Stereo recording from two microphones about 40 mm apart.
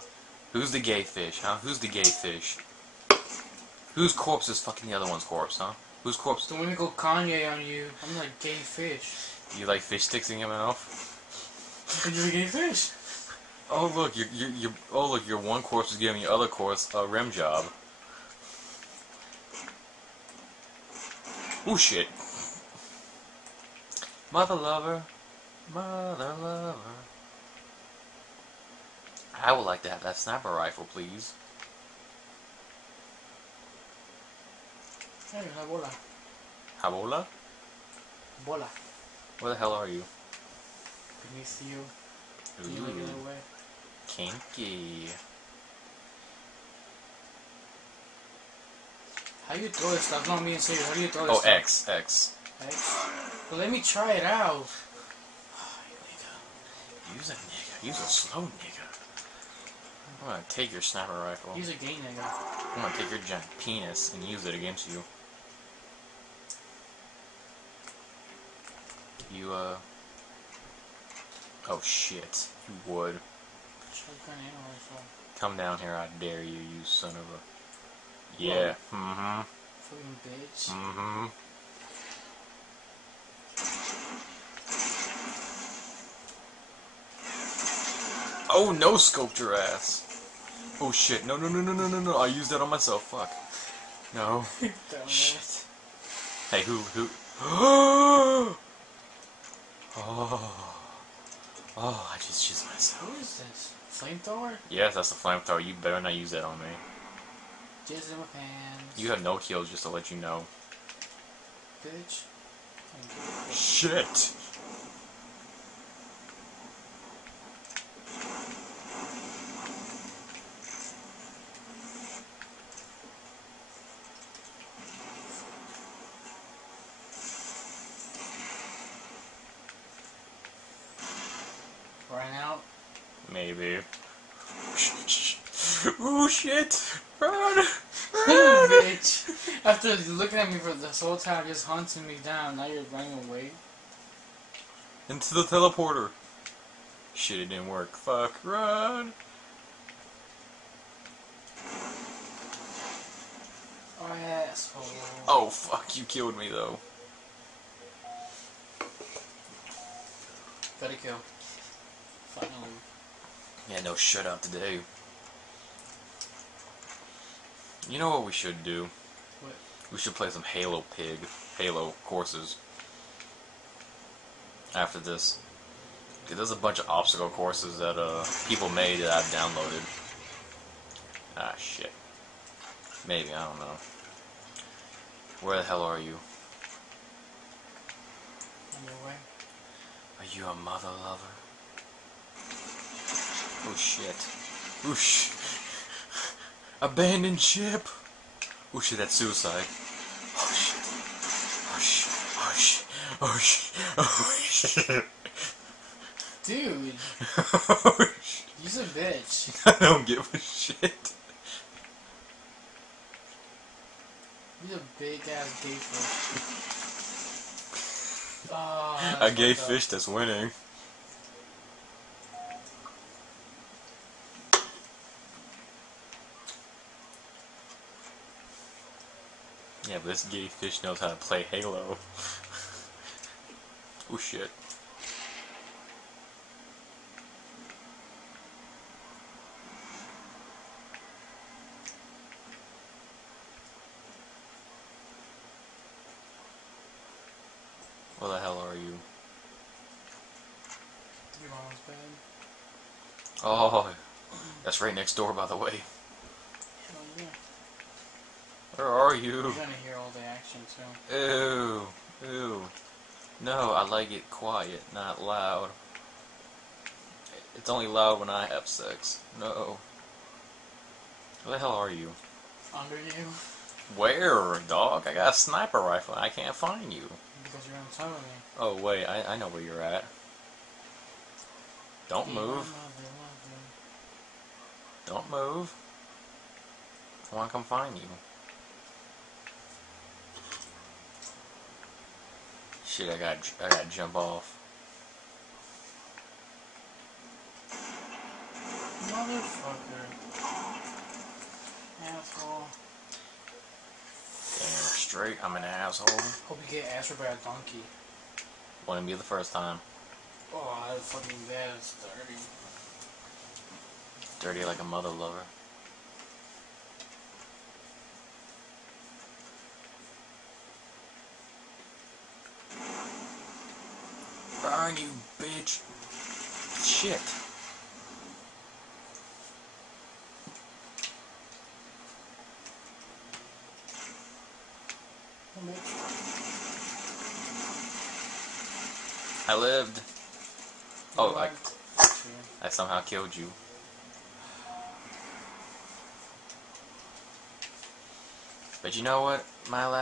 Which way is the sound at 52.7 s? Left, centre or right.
Centre.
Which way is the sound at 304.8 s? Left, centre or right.
Centre.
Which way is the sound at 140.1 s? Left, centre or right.
Right.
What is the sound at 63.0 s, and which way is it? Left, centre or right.
Speech, centre.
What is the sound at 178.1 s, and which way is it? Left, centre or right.
Speech, centre.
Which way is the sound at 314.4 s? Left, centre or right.
Centre.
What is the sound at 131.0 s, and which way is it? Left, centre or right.
Sewing machine, centre.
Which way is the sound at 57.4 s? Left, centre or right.
Centre.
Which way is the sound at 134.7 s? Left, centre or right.
Centre.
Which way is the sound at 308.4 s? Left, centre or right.
Centre.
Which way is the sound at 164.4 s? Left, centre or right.
Right.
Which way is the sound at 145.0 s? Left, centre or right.
Centre.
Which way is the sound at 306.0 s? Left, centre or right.
Right.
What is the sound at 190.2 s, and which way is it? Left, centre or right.
Speech, centre.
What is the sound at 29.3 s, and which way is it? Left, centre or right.
Speech, right.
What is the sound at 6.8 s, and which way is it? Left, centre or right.
Speech, right.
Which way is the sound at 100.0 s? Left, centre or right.
Centre.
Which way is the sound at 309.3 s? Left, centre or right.
Centre.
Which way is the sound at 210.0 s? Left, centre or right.
Centre.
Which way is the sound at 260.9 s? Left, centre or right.
Centre.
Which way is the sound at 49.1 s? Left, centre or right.
Right.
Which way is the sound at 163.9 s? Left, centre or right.
Centre.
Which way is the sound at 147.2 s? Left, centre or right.
Centre.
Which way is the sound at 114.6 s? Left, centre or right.
Centre.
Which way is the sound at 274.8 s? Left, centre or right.
Right.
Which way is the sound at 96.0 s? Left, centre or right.
Centre.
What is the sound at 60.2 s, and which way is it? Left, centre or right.
Speech, right.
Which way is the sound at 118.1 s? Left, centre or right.
Centre.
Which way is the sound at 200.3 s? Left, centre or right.
Centre.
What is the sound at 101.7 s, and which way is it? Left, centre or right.
Speech, right.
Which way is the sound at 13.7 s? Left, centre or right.
Centre.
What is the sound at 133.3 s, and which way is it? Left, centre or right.
Speech, centre.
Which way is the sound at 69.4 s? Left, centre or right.
Centre.